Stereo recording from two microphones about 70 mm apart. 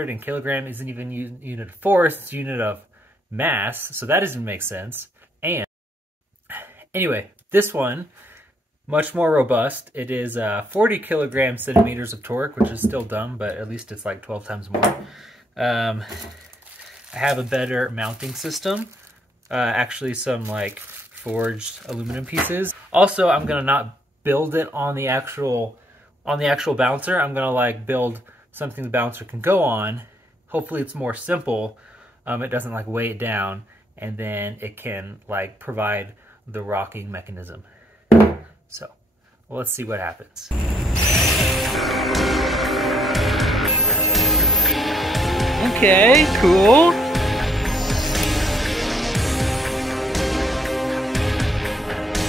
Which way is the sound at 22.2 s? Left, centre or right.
Right.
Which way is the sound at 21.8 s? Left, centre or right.
Centre.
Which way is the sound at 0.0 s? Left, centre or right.
Right.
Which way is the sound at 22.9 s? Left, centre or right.
Centre.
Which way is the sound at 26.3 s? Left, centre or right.
Centre.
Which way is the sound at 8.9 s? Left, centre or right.
Right.